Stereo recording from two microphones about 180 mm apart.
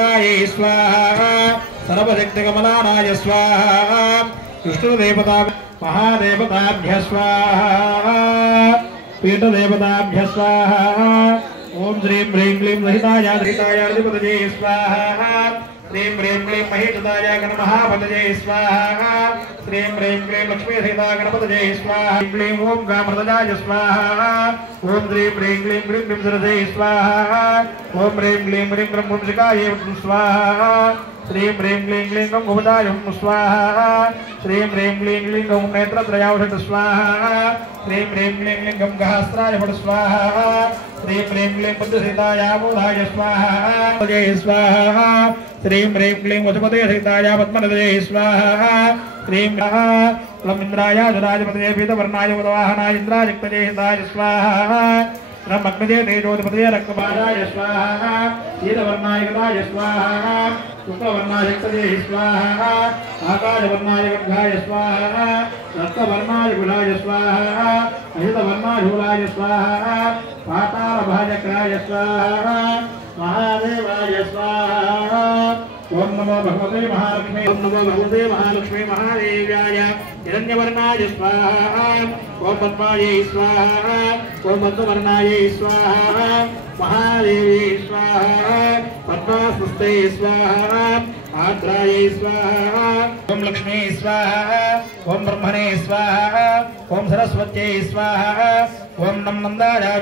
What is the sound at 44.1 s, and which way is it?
A man's voice, 75° left (ahead or behind).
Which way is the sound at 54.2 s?
15° left (ahead or behind).